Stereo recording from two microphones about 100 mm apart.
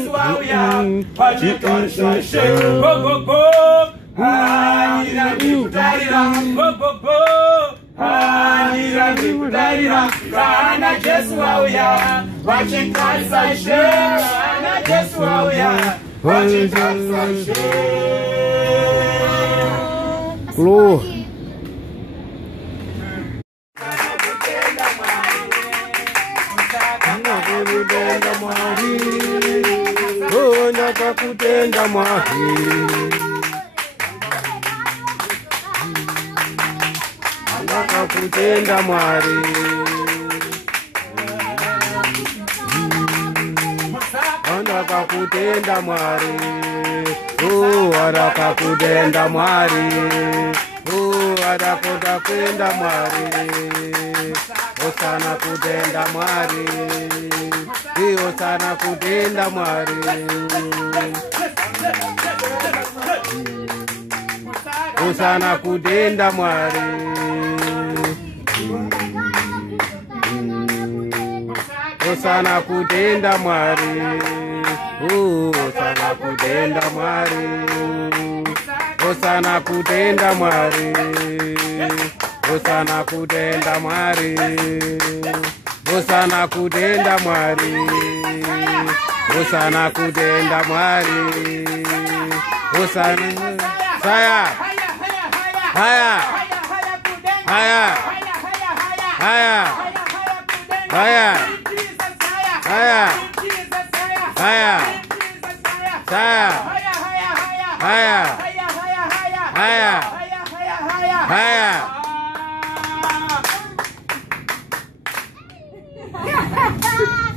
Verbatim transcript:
Suauya, Pajiton Shashe, Go Go Go, Hanira Butaira, Go Go Go, Hanira Butaira, Kana Jesuauya, Pajiton Shashe, Kana Jesuauya, Pajiton Shashe. Glory. Kutenda mwahi, oh naka kutenda mwahi. Naka kutenda mwahi. Naka kutenda mwahi, oh naka kutenda mwahi, oh naka kutenda mwahi. Osana kutenda mwari, osana kutenda mwari. Osana kutenda mwari. Osana kutenda mwari. Osana kutenda mwari. Osana kutenda mwari. Osana kutenda mwari, Osana kutenda mwari, Osana kutenda mwari, Osana saya, haya, haya, haya, haya, haya, haya, saya, haya, haya, haya.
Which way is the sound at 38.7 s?
15° left (ahead or behind).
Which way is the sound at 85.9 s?
10° left (ahead or behind).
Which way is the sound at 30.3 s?
15° left (ahead or behind).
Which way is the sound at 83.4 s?
10° left (ahead or behind).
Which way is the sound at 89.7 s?
10° left (ahead or behind).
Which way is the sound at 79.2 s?
10° left (ahead or behind).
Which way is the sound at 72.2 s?
10° left (ahead or behind).